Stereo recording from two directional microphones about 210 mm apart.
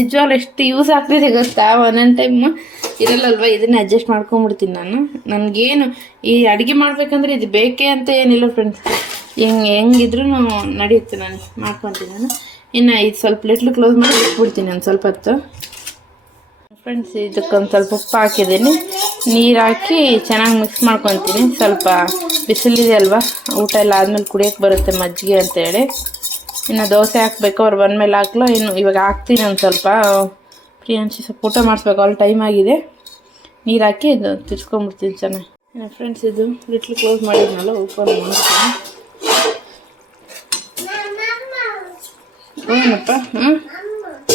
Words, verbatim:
ನಿಜವಾಗ್ಲೂ ಎಷ್ಟು ಯೂಸ್ ಆಗ್ತಿದೆ ಗೊತ್ತಾ. ಒಂದೊಂದು ಟೈಮು ಇರಲ್ಲಲ್ವ, ಇದನ್ನ ಅಡ್ಜಸ್ಟ್ ಮಾಡ್ಕೊಂಬಿಡ್ತೀನಿ ನಾನು. ನನಗೇನು ಈ ಅಡುಗೆ ಮಾಡ್ಬೇಕಂದ್ರೆ ಇದು ಬೇಕೇ ಅಂತ ಏನಿಲ್ಲ ಫ್ರೆಂಡ್ಸ್, ಹೆಂಗೆ ಹೆಂಗಿದ್ರೂ ನಡೆಯುತ್ತೆ, ನಾನು ಮಾಡ್ಕೊತೀನಿ ನಾನು. ಇನ್ನು ಇದು ಸ್ವಲ್ಪ ಲಿಟ್ಲು ಕ್ಲೋಸ್ ಮಾಡಿ ಇಟ್ಬಿಡ್ತೀನಿ ಒಂದು ಸ್ವಲ್ಪ ಹೊತ್ತು ಫ್ರೆಂಡ್ಸ್. ಇದಕ್ಕೊಂದು ಸ್ವಲ್ಪ ಉಪ್ಪು ಹಾಕಿದ್ದೀನಿ, ನೀರು ಹಾಕಿ ಚೆನ್ನಾಗಿ ಮಿಕ್ಸ್ ಮಾಡ್ಕೊತೀನಿ. ಸ್ವಲ್ಪ ಬಿಸಿಲಿದೆ ಅಲ್ವಾ, ಊಟ ಎಲ್ಲ ಆದಮೇಲೆ ಕುಡಿಯೋಕ್ಕೆ ಬರುತ್ತೆ ಮಜ್ಜಿಗೆ ಅಂತೇಳಿ. ಇನ್ನು ದೋಸೆ ಹಾಕಬೇಕು, ಅವ್ರು ಬಂದಮೇಲೆ ಹಾಕ್ಲೋ ಇನ್ನು ಇವಾಗ ಹಾಕ್ತೀನಿ ಒಂದು ಸ್ವಲ್ಪ. ಪ್ರಿಯಾಂಶಿ ಸ್ವಲ್ಪ ಊಟ ಮಾಡಿಸ್ಬೇಕು, ಅಲ್ಲಿ ಟೈಮ್ ಆಗಿದೆ. ನೀರು ಹಾಕಿ ಇದು ತಿರ್ಸ್ಕೊಂಬಿಡ್ತೀನಿ ಚೆನ್ನಾಗಿ. ಇನ್ನು ಫ್ರೆಂಡ್ಸ್ ಇದು ಲಿಟ್ಲು ಕ್ಲೋಸ್ ಮಾಡಿದ್ನಲ್ಲ, ಓಪನ್ ಮಾಡ್ತೀನಿ. ಏನಪ್ಪ? ಹಾಂ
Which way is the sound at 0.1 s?
Centre (ahead or behind).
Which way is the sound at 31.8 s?
15° right (ahead or behind).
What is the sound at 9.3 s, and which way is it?
Speech, 25° right (ahead or behind).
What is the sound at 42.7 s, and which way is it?
Speech, 35° right (ahead or behind).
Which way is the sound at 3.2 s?
45° right (ahead or behind).